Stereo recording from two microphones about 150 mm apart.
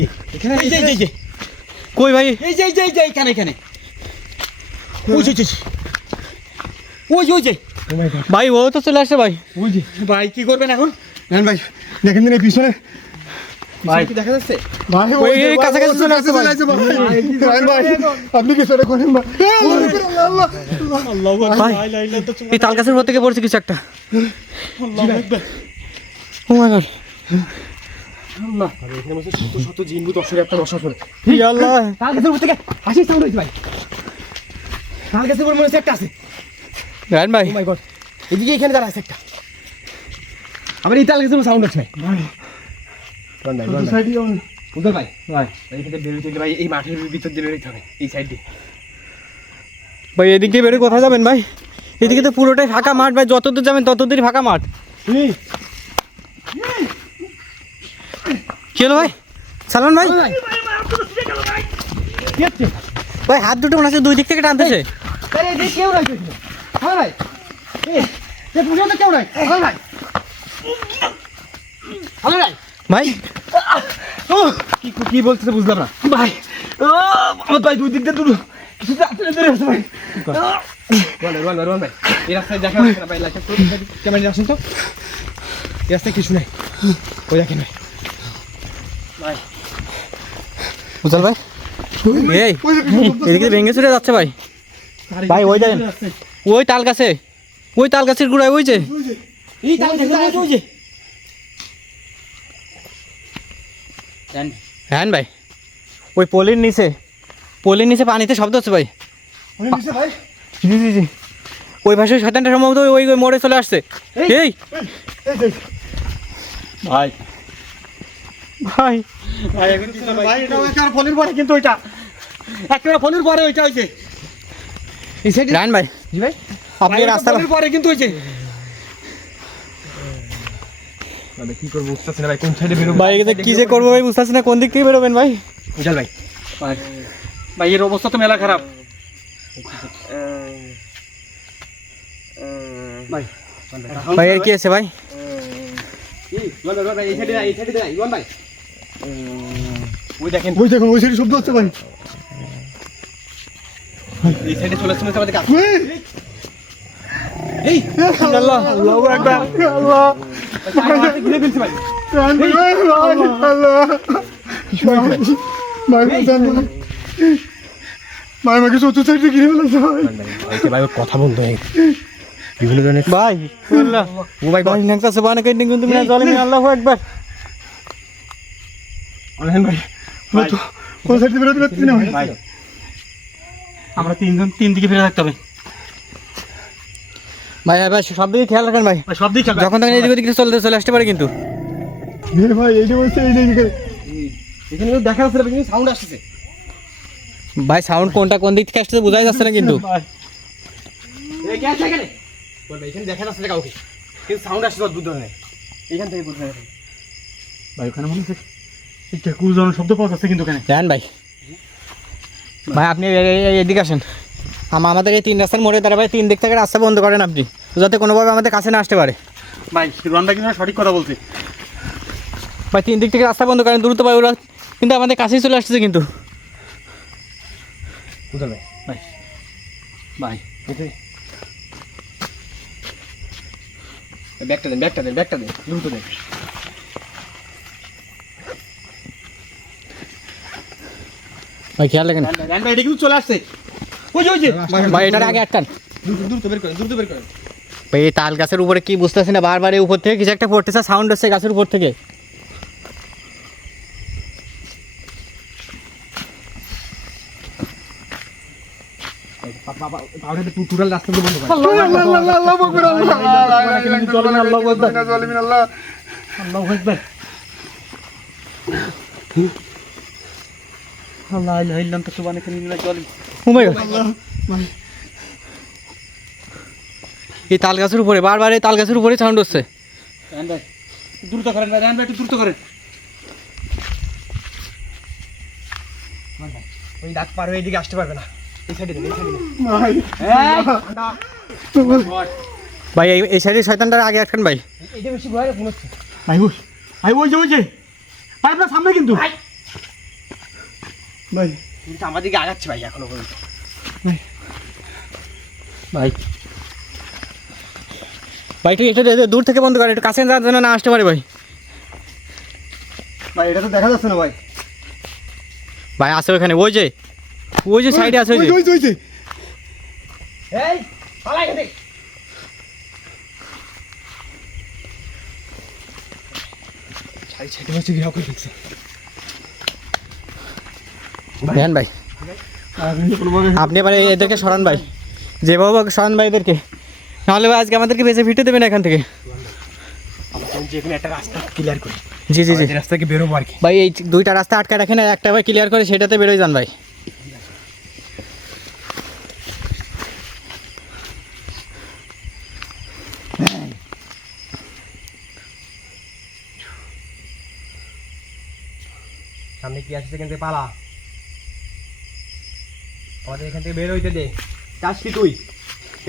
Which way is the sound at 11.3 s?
90° left.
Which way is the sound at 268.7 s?
15° left (ahead or behind).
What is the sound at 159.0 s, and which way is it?
Speech, 15° right (ahead or behind).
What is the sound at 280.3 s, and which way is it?
Speech, 30° right (ahead or behind).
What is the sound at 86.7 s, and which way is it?
Speech, 30° left (ahead or behind).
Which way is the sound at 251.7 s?
35° right (ahead or behind).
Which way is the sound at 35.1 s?
90° right.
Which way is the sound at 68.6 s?
65° left (ahead or behind).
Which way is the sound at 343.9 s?
20° right (ahead or behind).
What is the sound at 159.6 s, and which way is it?
Speech, 15° right (ahead or behind).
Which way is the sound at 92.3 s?
15° right (ahead or behind).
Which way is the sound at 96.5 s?
5° right (ahead or behind).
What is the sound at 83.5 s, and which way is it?
Speech, 80° left.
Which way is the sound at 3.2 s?
90° left.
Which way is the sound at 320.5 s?
15° left (ahead or behind).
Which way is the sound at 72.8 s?
5° right (ahead or behind).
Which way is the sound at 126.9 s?
25° right (ahead or behind).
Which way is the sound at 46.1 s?
20° right (ahead or behind).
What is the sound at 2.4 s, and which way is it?
A man's voice, 55° left (ahead or behind).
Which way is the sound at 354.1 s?
20° right (ahead or behind).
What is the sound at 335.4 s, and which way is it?
Speech, 20° right (ahead or behind).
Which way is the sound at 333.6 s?
25° right (ahead or behind).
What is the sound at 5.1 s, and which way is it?
Speech, 90° left.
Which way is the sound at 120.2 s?
90° left.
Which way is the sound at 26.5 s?
20° right (ahead or behind).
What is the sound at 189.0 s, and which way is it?
Speech, 5° left (ahead or behind).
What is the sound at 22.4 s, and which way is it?
A man's voice, 10° right (ahead or behind).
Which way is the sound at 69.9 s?
15° right (ahead or behind).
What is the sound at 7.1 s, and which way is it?
Speech, 45° left (ahead or behind).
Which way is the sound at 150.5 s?
35° left (ahead or behind).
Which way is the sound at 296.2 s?
55° right (ahead or behind).